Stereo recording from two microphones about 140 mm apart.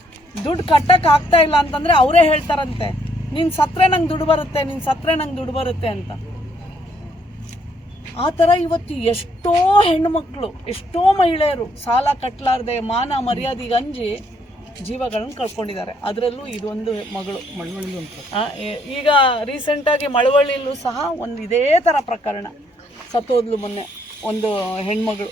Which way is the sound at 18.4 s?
40° left (ahead or behind).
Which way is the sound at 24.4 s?
40° left (ahead or behind).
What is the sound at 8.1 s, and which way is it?
Speech, 40° left (ahead or behind).